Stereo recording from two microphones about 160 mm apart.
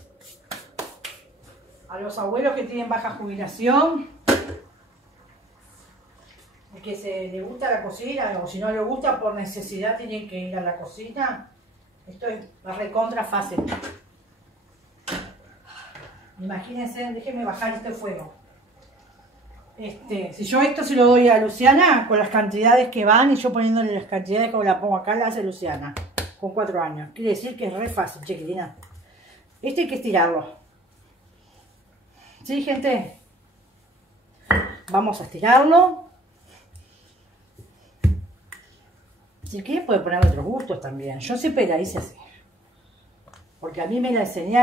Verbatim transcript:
A los abuelos que tienen baja jubilación, que se les gusta la cocina, o si no les gusta por necesidad tienen que ir a la cocina, esto es la recontra fácil. Imagínense, déjenme bajar este fuego. Este, si yo esto se lo doy a Luciana, con las cantidades que van, y yo poniéndole las cantidades como la pongo acá, la hace Luciana, con cuatro años. Quiere decir que es re fácil, chiquitina. Este hay que estirarlo. ¿Sí, gente? Vamos a estirarlo. Si quiere puede poner otros gustos también. Yo siempre la hice así, porque a mí me la enseñaron.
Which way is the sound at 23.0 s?
45° right (ahead or behind).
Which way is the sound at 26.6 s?
Centre (ahead or behind).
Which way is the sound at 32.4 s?
Centre (ahead or behind).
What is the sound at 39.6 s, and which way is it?
Speech, centre (ahead or behind).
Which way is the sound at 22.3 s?
Centre (ahead or behind).